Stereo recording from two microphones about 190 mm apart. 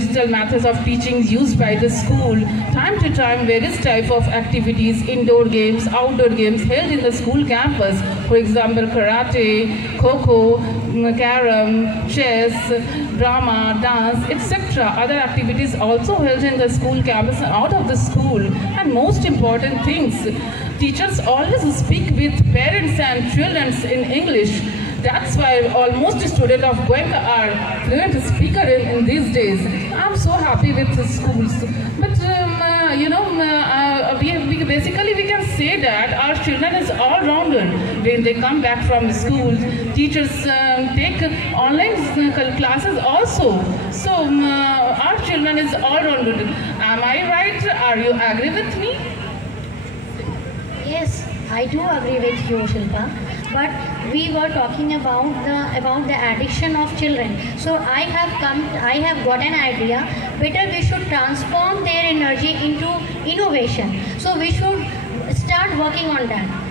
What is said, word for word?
digital methods of teaching used by the school. Time to time, various type of activities, indoor games, outdoor games held in the school campus. For example, karate, kho-kho, carom, chess, drama, dance, et cetera. Other activities also held in the school campus and out of the school. And most important things, teachers always speak with parents and children in English. That's why almost students of Goenka are fluent speaker in, in these days. I'm so happy with the schools. But um, uh, you know, uh, we, we basically we can say that our children is all rounder. When they come back from school, teachers uh, take online classes also. So um, uh, our children is all rounder. Am I right? Are you agree with me? Yes, I do agree with you, Shilpa. But we were talking about the about the addiction of children. So I have come, I have got an idea. Better we should transform their energy into innovation. So we should start working on that.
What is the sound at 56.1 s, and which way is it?
A woman's voice, 60° left (ahead or behind).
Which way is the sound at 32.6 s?
50° left (ahead or behind).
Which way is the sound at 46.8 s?
60° left (ahead or behind).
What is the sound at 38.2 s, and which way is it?
A woman's voice, 60° left (ahead or behind).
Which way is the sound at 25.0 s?
55° left (ahead or behind).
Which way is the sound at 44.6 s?
60° left (ahead or behind).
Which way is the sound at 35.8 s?
55° left (ahead or behind).